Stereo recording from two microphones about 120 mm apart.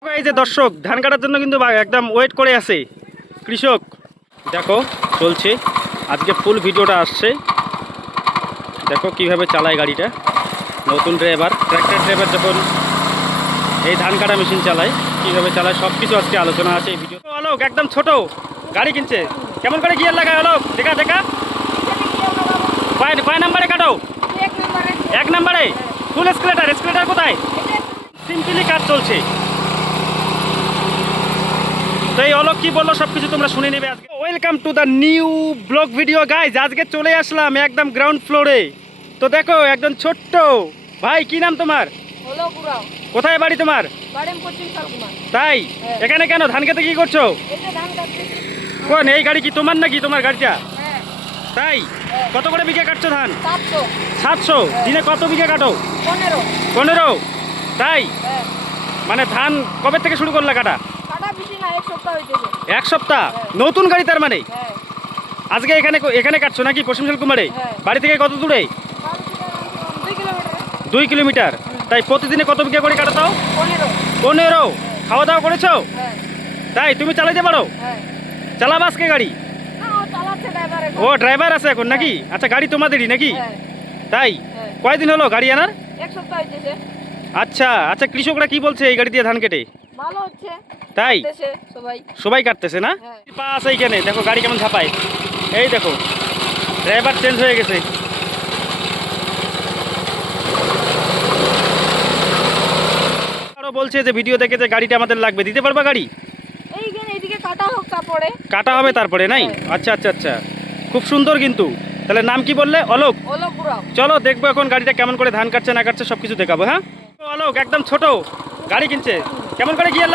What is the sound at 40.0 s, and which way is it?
Speech, 10° left (ahead or behind).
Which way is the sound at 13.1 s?
15° right (ahead or behind).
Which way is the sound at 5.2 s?
10° left (ahead or behind).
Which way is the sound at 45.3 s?
Centre (ahead or behind).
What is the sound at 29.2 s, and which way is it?
Vehicle, 15° left (ahead or behind).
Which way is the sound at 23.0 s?
Centre (ahead or behind).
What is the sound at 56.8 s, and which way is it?
Speech, 5° left (ahead or behind).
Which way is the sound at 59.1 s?
Centre (ahead or behind).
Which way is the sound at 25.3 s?
5° left (ahead or behind).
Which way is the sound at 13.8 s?
Centre (ahead or behind).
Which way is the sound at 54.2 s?
15° right (ahead or behind).